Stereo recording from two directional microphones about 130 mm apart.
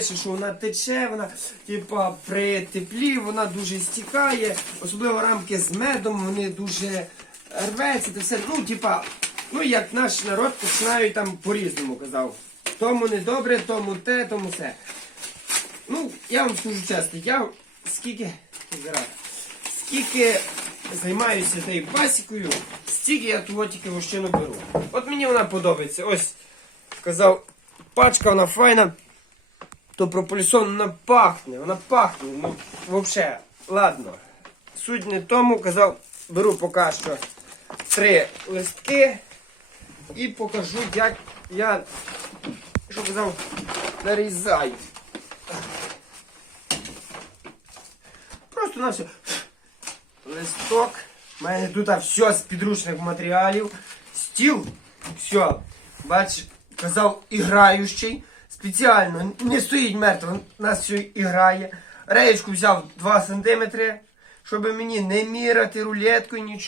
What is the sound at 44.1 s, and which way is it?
Speech, 40° left (ahead or behind).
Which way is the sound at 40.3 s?
25° left (ahead or behind).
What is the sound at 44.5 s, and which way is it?
Speech, 45° left (ahead or behind).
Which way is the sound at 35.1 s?
60° left (ahead or behind).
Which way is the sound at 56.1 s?
30° left (ahead or behind).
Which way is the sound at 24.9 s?
55° left (ahead or behind).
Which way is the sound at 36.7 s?
20° left (ahead or behind).